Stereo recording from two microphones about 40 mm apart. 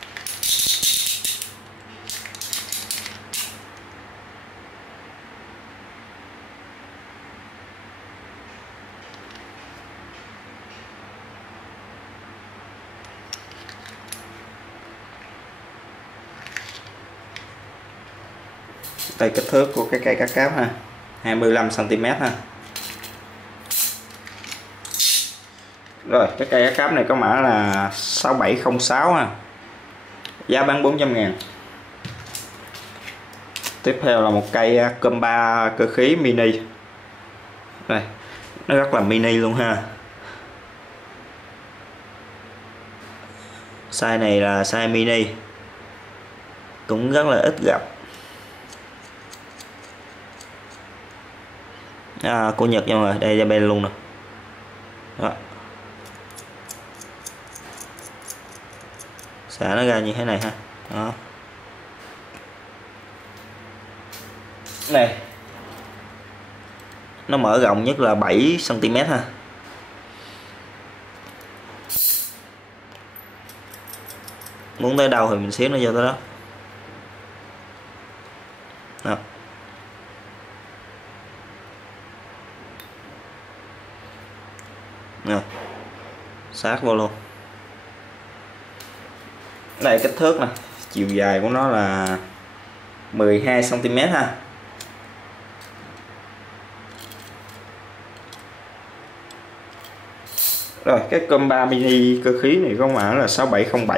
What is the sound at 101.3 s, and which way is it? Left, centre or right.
Speech, left.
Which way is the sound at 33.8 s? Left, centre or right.
Left.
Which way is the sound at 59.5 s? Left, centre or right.
Centre.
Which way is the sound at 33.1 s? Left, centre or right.
Centre.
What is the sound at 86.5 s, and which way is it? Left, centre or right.
Speech, centre.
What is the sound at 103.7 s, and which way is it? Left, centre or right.
Speech, centre.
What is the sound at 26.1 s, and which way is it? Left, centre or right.
Speech, left.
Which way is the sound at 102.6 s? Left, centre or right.
Left.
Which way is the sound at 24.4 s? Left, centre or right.
Centre.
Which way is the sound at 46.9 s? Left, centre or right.
Centre.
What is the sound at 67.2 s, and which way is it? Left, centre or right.
Speech, centre.